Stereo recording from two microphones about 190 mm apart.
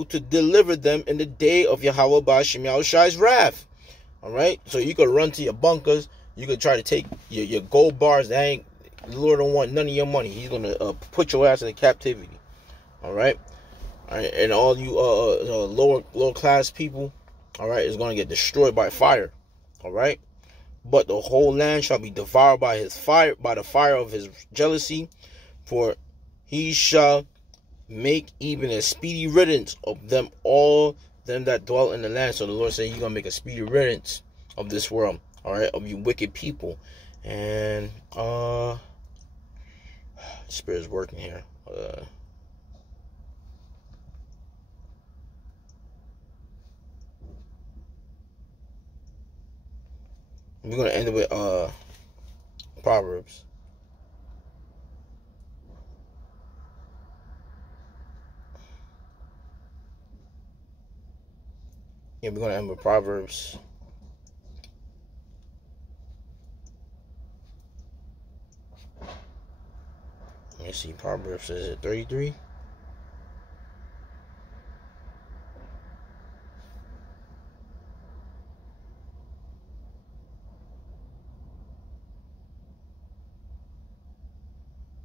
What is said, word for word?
to deliver them in the day of Yahweh Ba'ashem Yahushua's wrath. All right, so you could run to your bunkers, you could try to take your, your gold bars. That ain't, the Lord don't want none of your money. He's gonna uh, put your ass in captivity. All right, all right, and all you uh, uh lower lower class people, all right, is gonna get destroyed by fire. All right, but the whole land shall be devoured by his fire, by the fire of his jealousy, for he shall make even a speedy riddance of them all them that dwell in the land. So the Lord said he's gonna make a speedy riddance of this world, all right, of you wicked people. And uh Spirit is working here. uh we're gonna end it with uh Proverbs. Yeah, we're going to end with Proverbs. Let me see. Proverbs, is it thirty-three?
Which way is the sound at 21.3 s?
Centre (ahead or behind).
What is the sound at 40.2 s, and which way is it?
Speech, 5° left (ahead or behind).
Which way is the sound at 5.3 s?
15° left (ahead or behind).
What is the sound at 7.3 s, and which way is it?
Speech, 5° left (ahead or behind).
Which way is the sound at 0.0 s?
Centre (ahead or behind).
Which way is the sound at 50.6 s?
5° left (ahead or behind).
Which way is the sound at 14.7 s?
5° left (ahead or behind).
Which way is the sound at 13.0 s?
Centre (ahead or behind).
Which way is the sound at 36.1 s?
5° left (ahead or behind).